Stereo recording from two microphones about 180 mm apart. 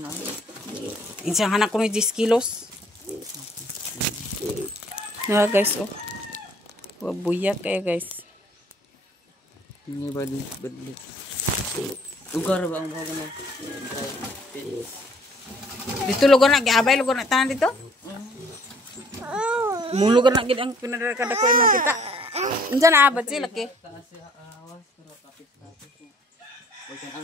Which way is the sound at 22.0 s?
35° right (ahead or behind).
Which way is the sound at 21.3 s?
50° right (ahead or behind).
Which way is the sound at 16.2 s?
Centre (ahead or behind).